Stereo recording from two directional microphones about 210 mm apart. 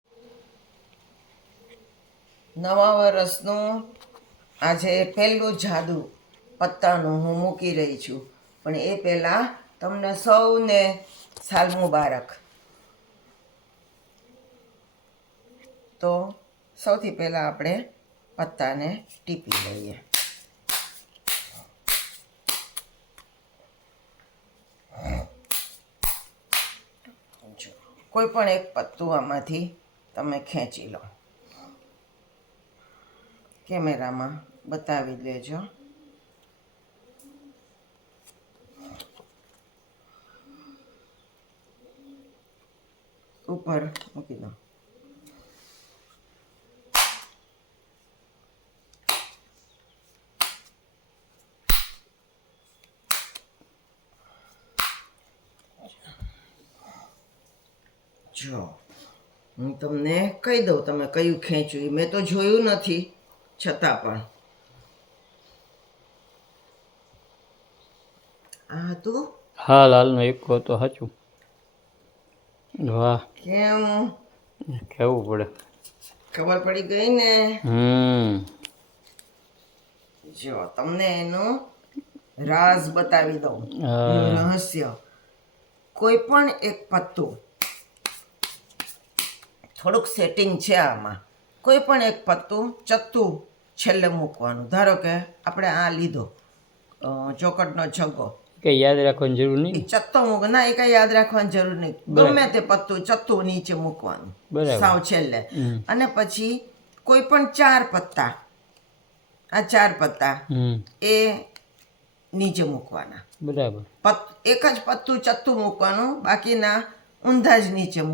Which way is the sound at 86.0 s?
45° right (ahead or behind).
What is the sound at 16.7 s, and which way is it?
Speech, 50° right (ahead or behind).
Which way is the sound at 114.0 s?
55° right (ahead or behind).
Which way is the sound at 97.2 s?
50° right (ahead or behind).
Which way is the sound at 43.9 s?
Centre (ahead or behind).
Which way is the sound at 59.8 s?
55° right (ahead or behind).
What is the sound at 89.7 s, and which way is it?
Speech, 50° right (ahead or behind).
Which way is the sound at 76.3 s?
40° right (ahead or behind).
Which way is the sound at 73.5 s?
45° right (ahead or behind).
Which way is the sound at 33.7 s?
45° right (ahead or behind).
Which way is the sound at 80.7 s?
40° right (ahead or behind).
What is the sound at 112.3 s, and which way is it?
A woman's voice, 55° right (ahead or behind).